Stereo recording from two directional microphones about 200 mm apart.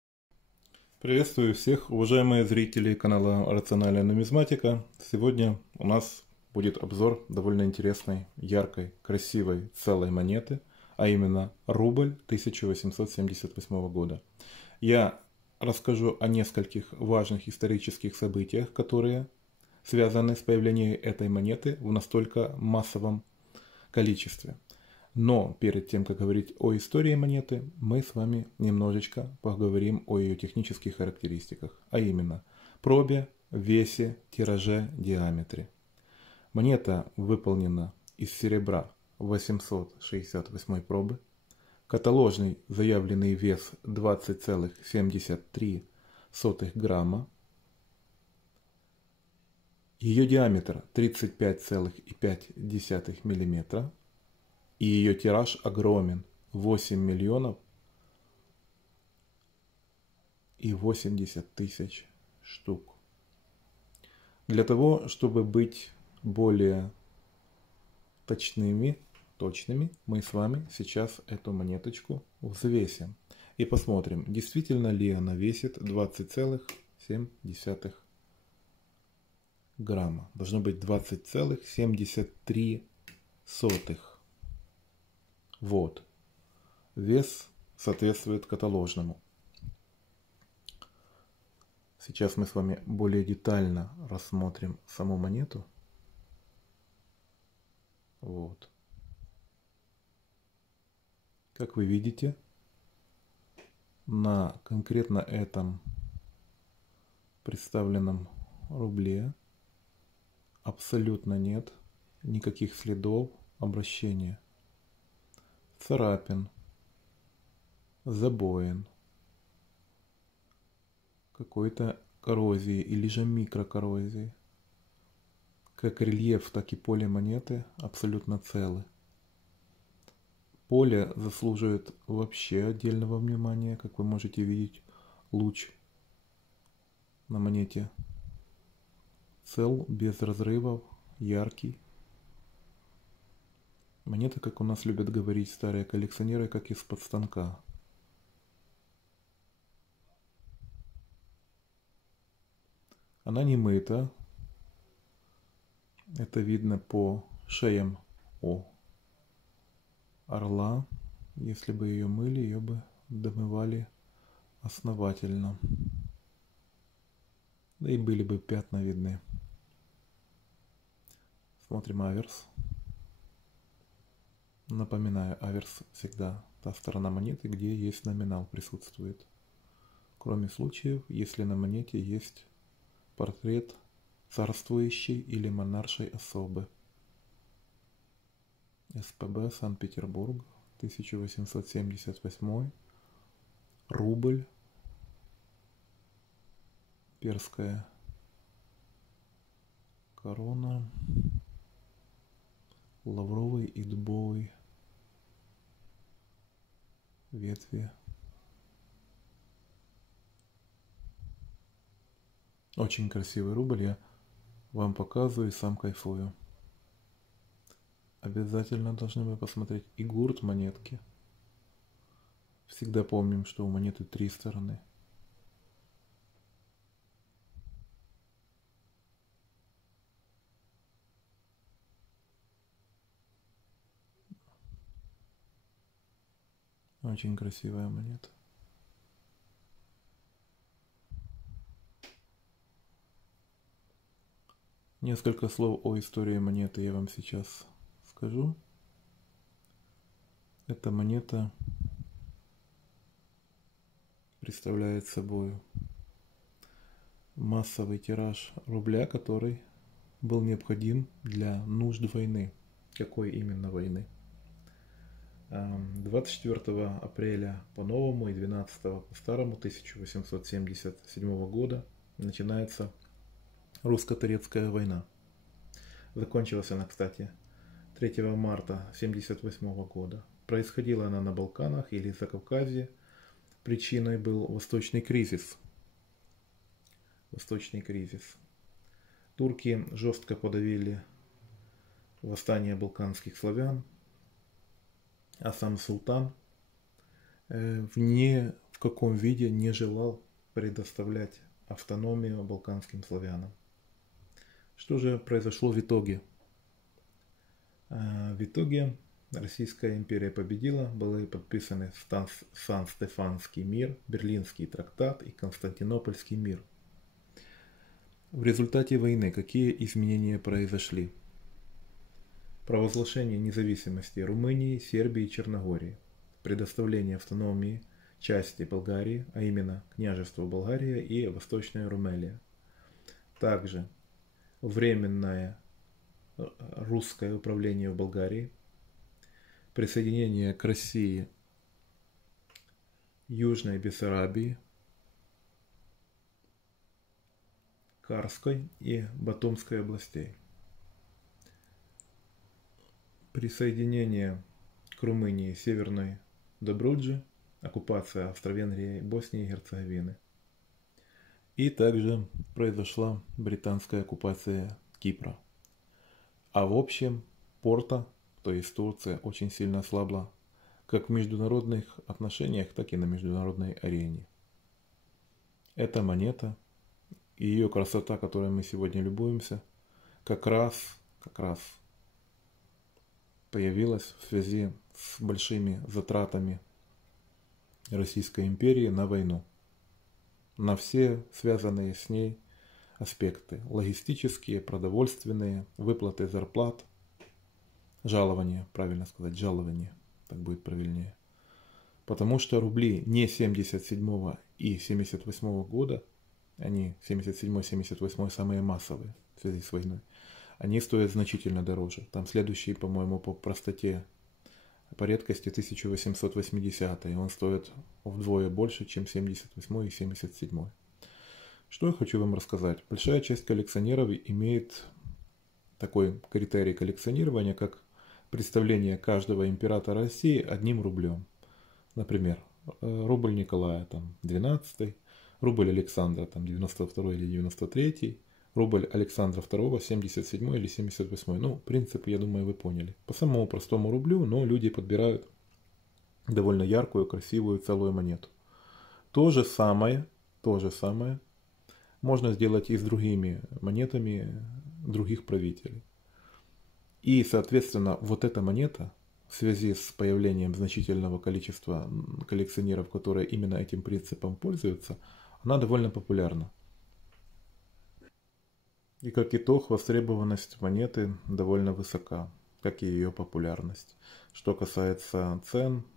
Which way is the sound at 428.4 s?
30° left (ahead or behind).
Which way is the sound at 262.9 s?
60° left (ahead or behind).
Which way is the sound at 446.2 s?
25° left (ahead or behind).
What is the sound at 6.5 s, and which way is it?
Speech, 25° left (ahead or behind).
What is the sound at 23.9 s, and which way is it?
Speech, 30° left (ahead or behind).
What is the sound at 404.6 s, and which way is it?
Speech, 35° left (ahead or behind).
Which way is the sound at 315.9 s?
65° left (ahead or behind).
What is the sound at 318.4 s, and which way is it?
Speech, 45° left (ahead or behind).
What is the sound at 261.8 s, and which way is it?
Speech, 40° left (ahead or behind).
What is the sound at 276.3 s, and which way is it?
Speech, 60° left (ahead or behind).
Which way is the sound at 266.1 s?
65° left (ahead or behind).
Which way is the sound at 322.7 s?
60° left (ahead or behind).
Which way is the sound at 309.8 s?
55° left (ahead or behind).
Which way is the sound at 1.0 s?
35° left (ahead or behind).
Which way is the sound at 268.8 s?
55° left (ahead or behind).